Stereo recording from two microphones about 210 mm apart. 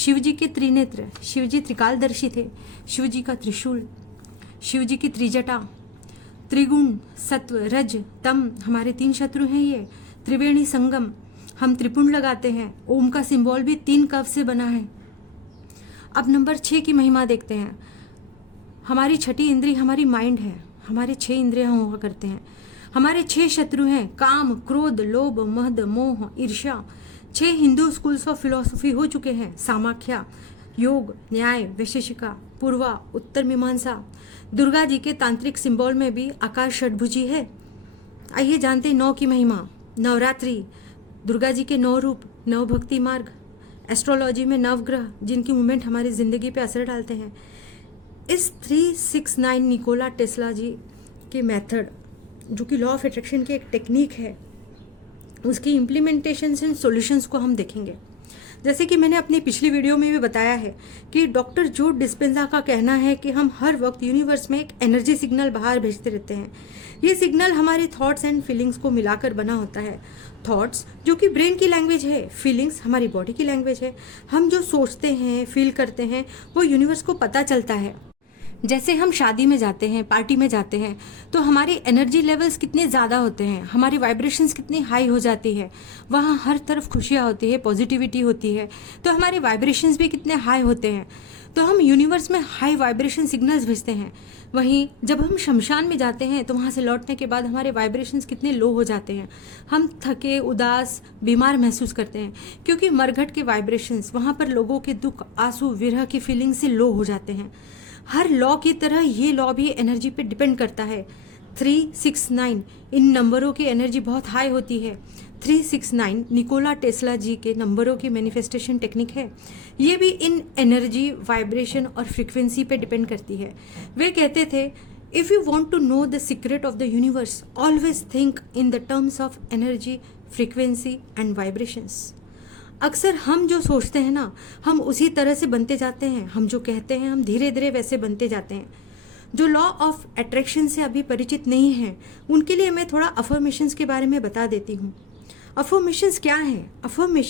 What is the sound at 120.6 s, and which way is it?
A woman's voice, 55° left (ahead or behind).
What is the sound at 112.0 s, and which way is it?
A woman's voice, 55° left (ahead or behind).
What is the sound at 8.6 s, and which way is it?
A woman's voice, 60° left (ahead or behind).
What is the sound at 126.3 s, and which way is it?
A woman's voice, 55° left (ahead or behind).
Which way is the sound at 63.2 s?
55° left (ahead or behind).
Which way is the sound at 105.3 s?
55° left (ahead or behind).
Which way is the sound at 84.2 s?
50° left (ahead or behind).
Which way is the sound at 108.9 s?
55° left (ahead or behind).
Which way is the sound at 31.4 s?
60° left (ahead or behind).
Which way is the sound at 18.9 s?
60° left (ahead or behind).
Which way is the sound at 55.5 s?
55° left (ahead or behind).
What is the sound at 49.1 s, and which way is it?
A woman's voice, 60° left (ahead or behind).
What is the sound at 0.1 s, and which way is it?
A woman's voice, 60° left (ahead or behind).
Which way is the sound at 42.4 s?
55° left (ahead or behind).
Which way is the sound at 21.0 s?
60° left (ahead or behind).